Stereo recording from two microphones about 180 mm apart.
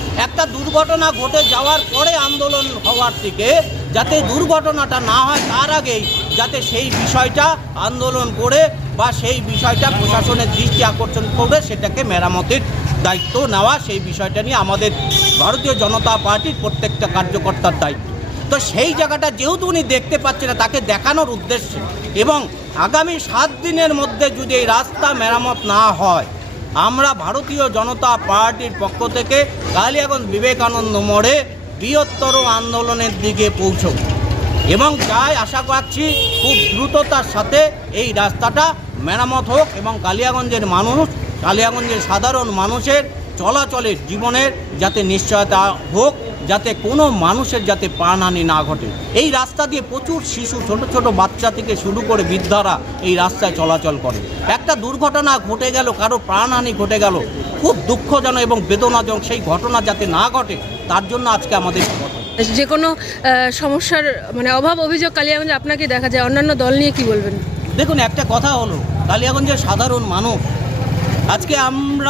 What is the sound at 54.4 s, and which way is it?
Speech, centre (ahead or behind).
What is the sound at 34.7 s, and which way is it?
A man's voice, 5° right (ahead or behind).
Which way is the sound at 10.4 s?
5° right (ahead or behind).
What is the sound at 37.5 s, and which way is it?
A man's voice, 5° right (ahead or behind).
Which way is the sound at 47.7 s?
5° right (ahead or behind).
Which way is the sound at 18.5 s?
Centre (ahead or behind).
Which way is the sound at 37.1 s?
25° right (ahead or behind).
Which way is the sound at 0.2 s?
5° right (ahead or behind).